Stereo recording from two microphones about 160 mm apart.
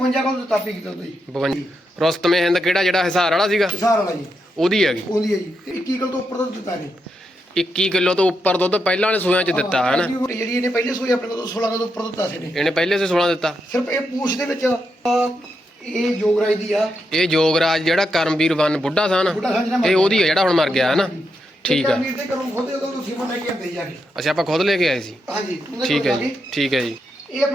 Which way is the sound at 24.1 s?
Centre (ahead or behind).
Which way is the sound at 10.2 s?
20° left (ahead or behind).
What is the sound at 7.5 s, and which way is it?
A man's voice, 5° left (ahead or behind).